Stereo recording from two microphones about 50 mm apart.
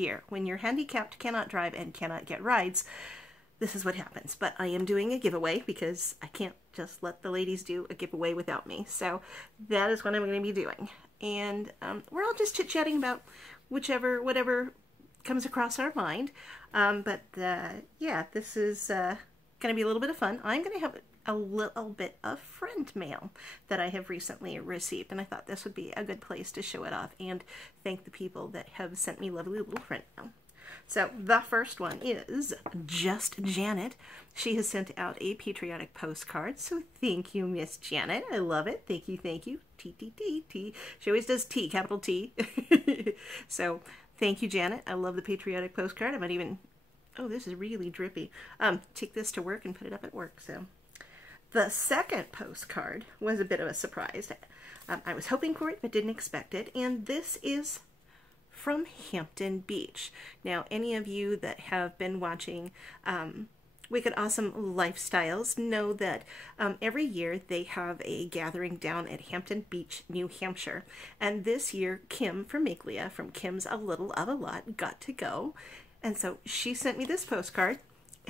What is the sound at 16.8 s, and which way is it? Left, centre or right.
Speech, right.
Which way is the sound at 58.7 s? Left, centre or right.
Centre.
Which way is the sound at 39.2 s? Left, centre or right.
Centre.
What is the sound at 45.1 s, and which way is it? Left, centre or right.
Speech, right.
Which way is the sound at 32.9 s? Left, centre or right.
Centre.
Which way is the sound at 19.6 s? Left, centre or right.
Centre.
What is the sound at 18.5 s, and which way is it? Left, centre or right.
Speech, right.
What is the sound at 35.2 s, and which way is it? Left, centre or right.
Speech, centre.